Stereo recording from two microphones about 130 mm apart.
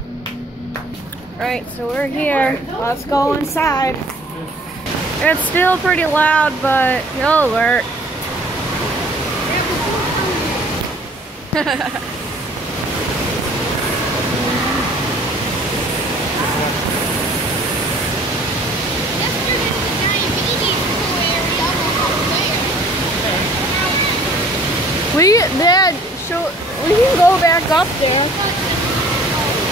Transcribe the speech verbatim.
Alright, so we're here. Let's go inside. It's still pretty loud, but it'll work. We did. So we can go back up there.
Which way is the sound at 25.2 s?
25° left (ahead or behind).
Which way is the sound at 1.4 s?
5° left (ahead or behind).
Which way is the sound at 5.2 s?
15° left (ahead or behind).